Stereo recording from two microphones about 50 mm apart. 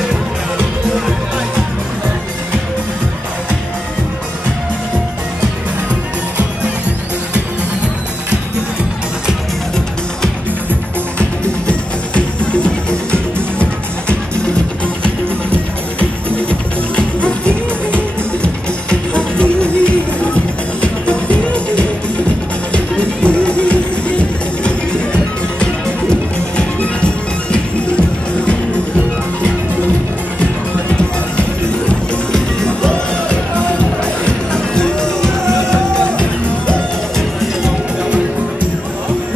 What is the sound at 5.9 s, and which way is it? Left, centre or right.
Music, right.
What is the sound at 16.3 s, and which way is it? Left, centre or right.
Music, left.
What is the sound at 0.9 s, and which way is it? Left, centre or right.
Music, centre.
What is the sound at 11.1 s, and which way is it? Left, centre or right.
Music, left.